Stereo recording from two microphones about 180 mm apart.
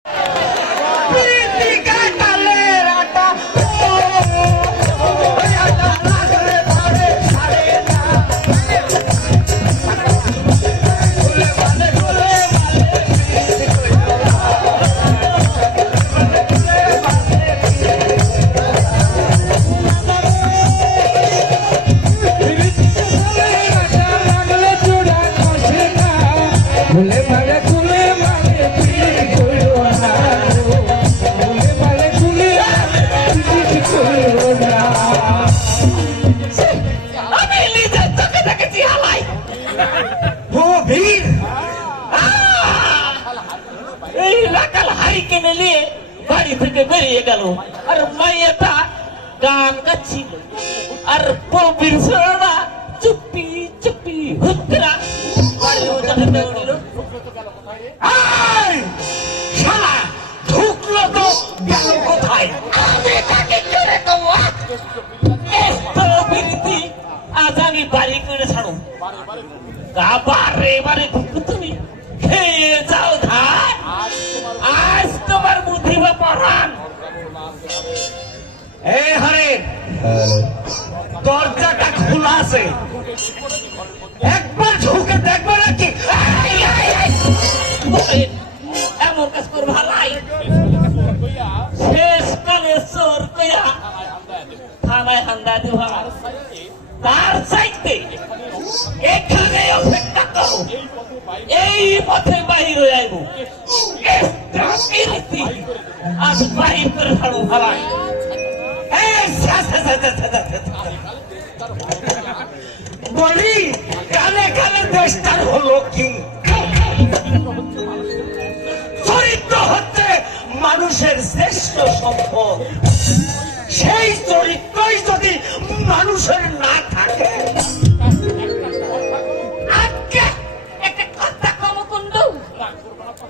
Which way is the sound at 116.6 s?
35° left (ahead or behind).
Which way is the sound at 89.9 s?
45° left (ahead or behind).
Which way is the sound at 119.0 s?
35° left (ahead or behind).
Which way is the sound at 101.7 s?
40° left (ahead or behind).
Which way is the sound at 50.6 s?
30° left (ahead or behind).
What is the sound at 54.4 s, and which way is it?
Music, 30° left (ahead or behind).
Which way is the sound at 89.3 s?
45° left (ahead or behind).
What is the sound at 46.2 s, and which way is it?
A man's voice, 30° left (ahead or behind).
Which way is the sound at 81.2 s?
30° left (ahead or behind).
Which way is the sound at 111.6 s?
35° left (ahead or behind).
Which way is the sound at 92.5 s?
40° left (ahead or behind).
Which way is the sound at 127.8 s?
45° left (ahead or behind).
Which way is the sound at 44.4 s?
25° left (ahead or behind).